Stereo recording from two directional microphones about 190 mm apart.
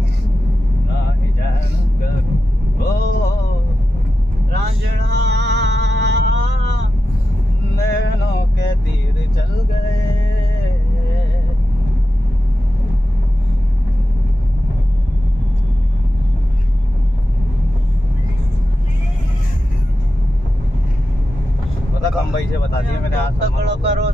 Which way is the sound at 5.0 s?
65° right (ahead or behind).